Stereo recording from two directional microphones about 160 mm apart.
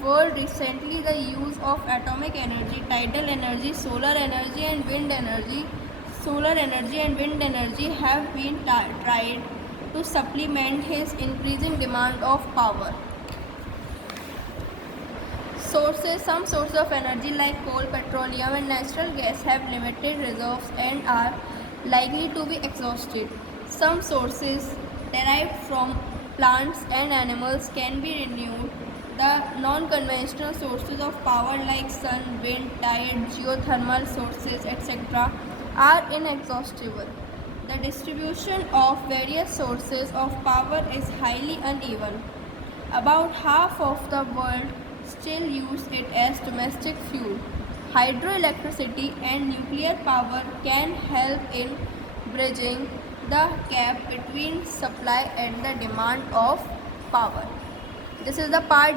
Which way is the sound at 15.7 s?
30° right (ahead or behind).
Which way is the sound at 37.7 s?
40° right (ahead or behind).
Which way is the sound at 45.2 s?
40° right (ahead or behind).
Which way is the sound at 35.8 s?
25° right (ahead or behind).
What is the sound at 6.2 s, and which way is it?
A woman's voice, 40° right (ahead or behind).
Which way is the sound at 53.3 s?
35° right (ahead or behind).